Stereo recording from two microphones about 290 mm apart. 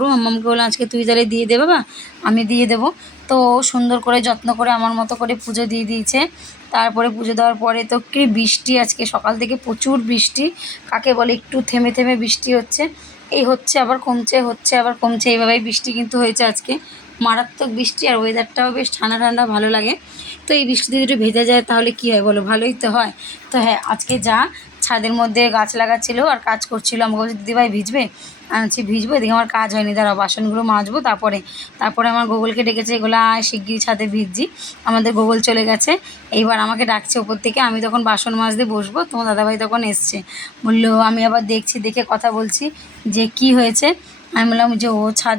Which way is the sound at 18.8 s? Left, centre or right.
Centre.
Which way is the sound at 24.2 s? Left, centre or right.
Centre.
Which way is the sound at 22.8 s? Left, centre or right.
Centre.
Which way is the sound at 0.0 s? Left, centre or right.
Centre.